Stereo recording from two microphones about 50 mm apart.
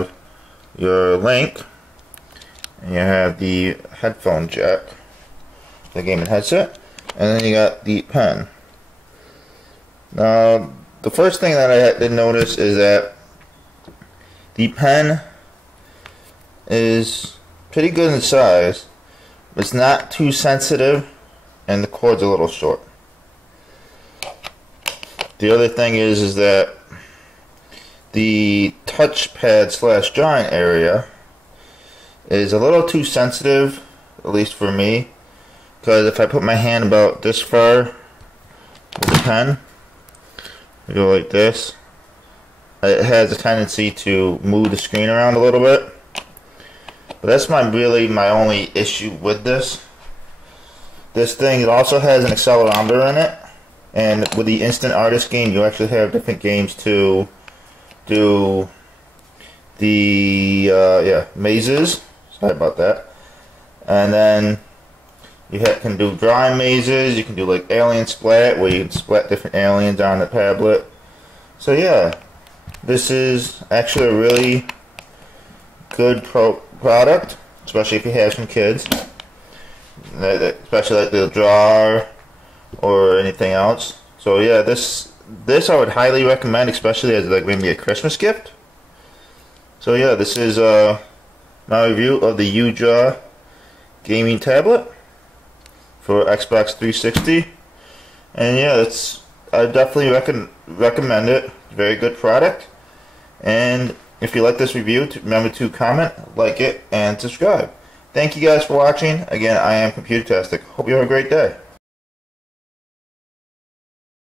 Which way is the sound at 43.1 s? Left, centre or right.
Centre.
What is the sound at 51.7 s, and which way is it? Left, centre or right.
Speech, right.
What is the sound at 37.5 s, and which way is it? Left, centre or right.
Speech, right.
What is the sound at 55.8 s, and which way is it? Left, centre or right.
Speech, right.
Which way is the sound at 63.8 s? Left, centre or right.
Right.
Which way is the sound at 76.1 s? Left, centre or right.
Right.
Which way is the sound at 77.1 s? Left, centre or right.
Right.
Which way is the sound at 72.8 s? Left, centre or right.
Right.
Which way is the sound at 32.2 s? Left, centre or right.
Centre.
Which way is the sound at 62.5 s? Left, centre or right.
Right.